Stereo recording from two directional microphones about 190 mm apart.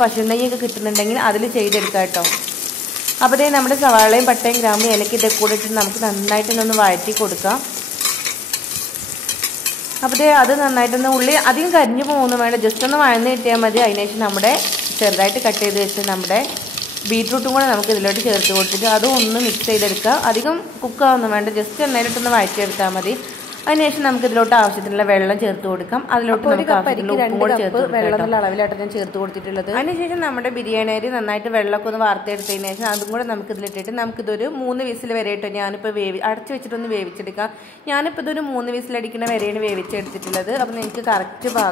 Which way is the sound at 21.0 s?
5° left (ahead or behind).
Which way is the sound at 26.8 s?
20° left (ahead or behind).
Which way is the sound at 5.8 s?
5° left (ahead or behind).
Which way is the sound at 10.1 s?
5° left (ahead or behind).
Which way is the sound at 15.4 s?
5° left (ahead or behind).